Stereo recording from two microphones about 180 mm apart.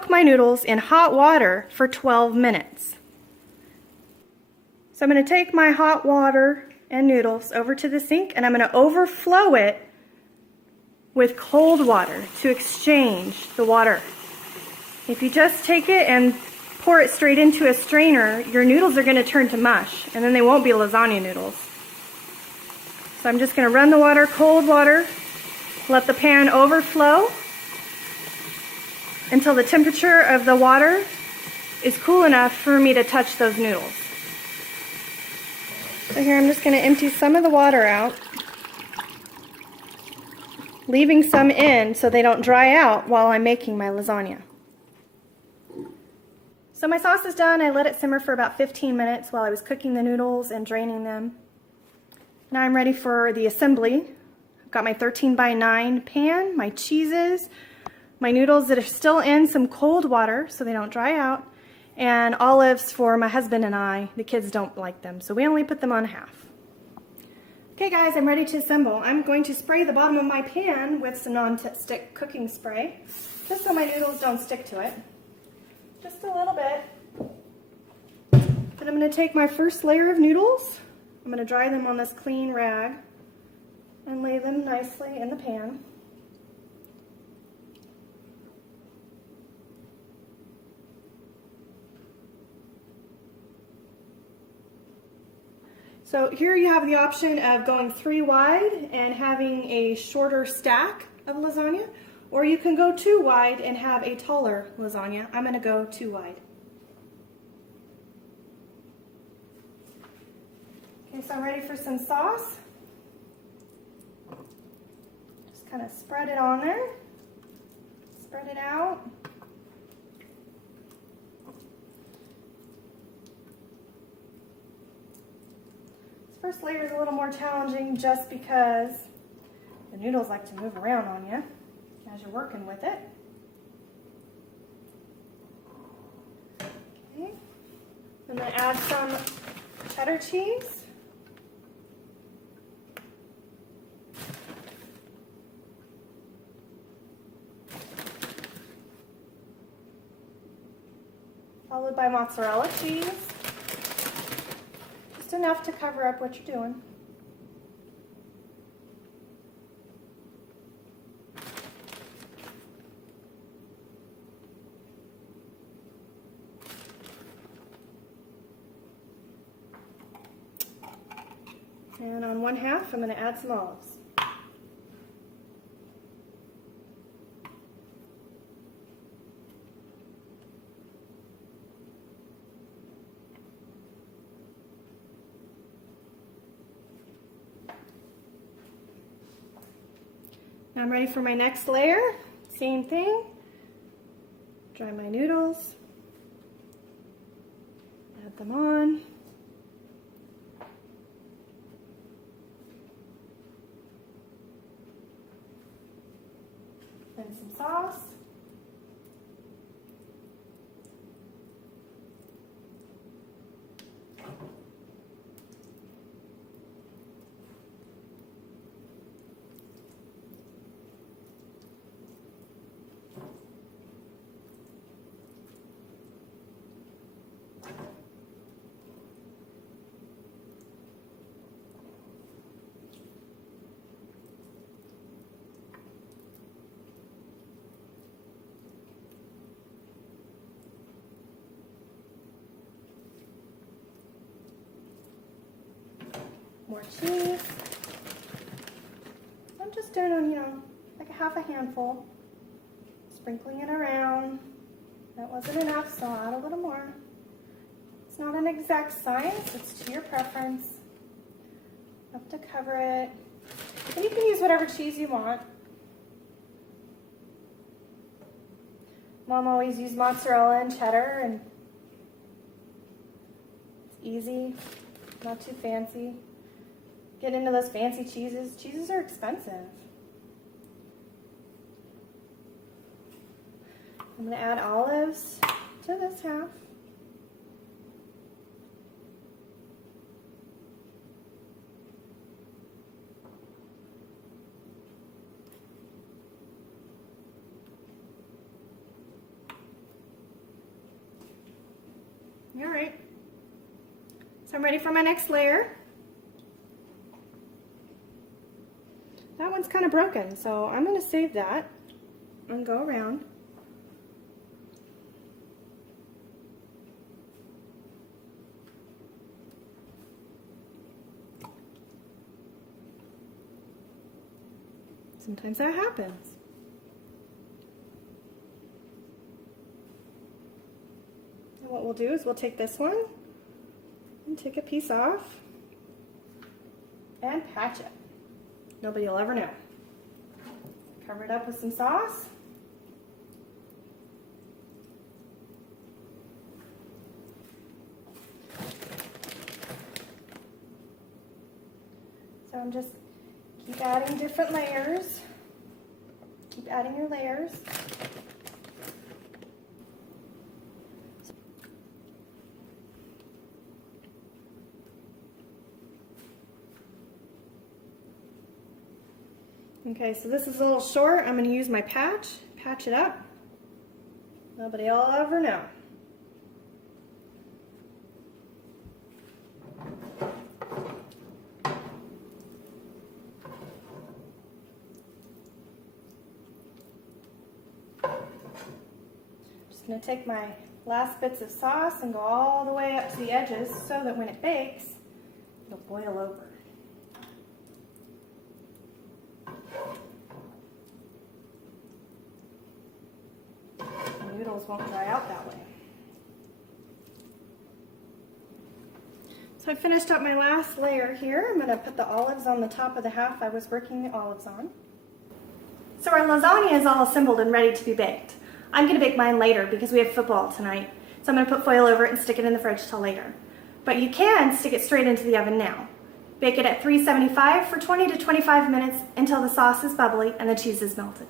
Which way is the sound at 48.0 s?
Centre (ahead or behind).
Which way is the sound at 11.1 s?
10° right (ahead or behind).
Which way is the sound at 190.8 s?
60° right (ahead or behind).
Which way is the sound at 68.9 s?
45° right (ahead or behind).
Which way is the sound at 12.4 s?
10° right (ahead or behind).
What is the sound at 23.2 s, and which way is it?
Speech, 5° right (ahead or behind).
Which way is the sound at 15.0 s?
5° right (ahead or behind).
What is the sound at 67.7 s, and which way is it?
A woman's voice, 15° right (ahead or behind).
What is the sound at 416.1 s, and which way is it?
A woman's voice, 5° right (ahead or behind).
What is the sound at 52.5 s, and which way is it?
A woman's voice, 10° left (ahead or behind).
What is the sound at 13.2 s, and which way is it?
Speech, centre (ahead or behind).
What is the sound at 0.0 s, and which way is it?
Speech, centre (ahead or behind).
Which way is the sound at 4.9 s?
10° right (ahead or behind).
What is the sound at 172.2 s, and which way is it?
Speech, 45° right (ahead or behind).